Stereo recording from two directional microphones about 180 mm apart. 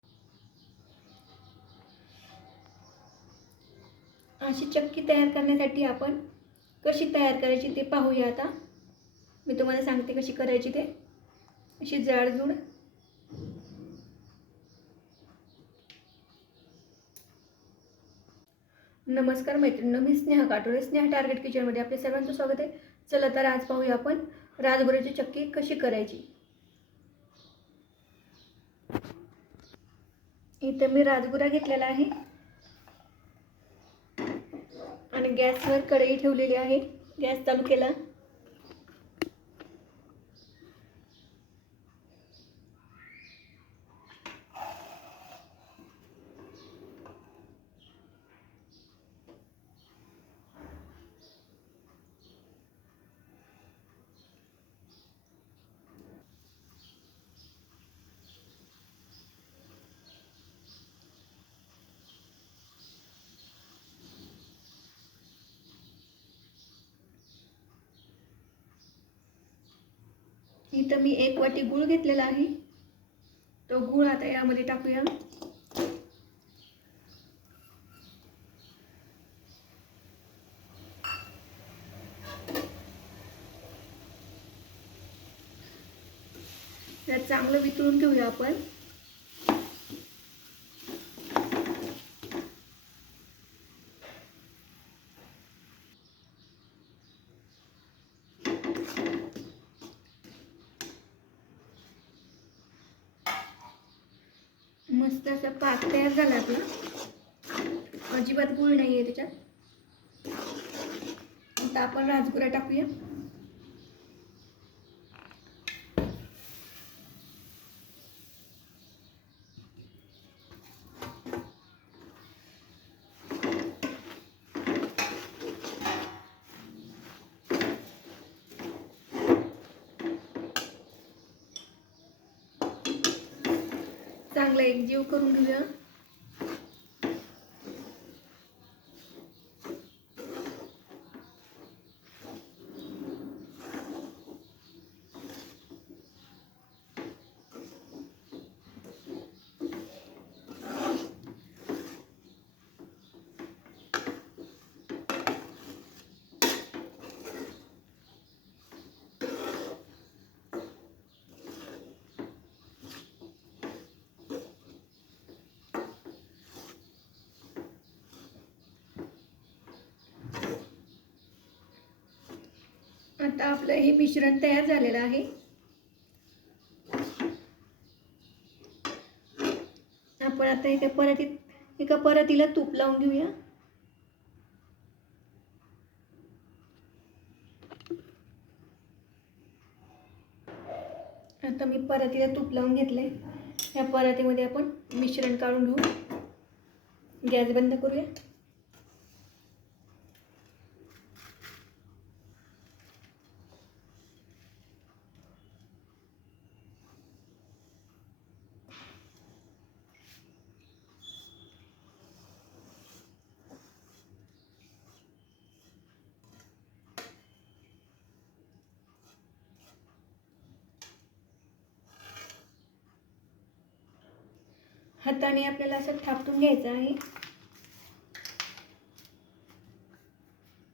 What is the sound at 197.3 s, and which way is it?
A woman's voice, 35° right (ahead or behind).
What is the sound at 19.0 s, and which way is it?
A woman's voice, 20° right (ahead or behind).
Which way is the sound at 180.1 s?
45° right (ahead or behind).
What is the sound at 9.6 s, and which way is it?
A woman's voice, 30° right (ahead or behind).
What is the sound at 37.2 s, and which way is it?
A woman's voice, 35° right (ahead or behind).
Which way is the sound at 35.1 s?
30° right (ahead or behind).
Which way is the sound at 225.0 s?
35° right (ahead or behind).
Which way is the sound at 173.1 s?
55° right (ahead or behind).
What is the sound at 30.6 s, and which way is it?
A woman's voice, 20° right (ahead or behind).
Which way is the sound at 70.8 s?
45° right (ahead or behind).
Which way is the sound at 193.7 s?
30° right (ahead or behind).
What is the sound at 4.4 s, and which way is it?
A woman's voice, 30° right (ahead or behind).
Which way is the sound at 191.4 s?
30° right (ahead or behind).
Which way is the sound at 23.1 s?
15° right (ahead or behind).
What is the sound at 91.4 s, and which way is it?
Wood, centre (ahead or behind).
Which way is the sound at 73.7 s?
55° right (ahead or behind).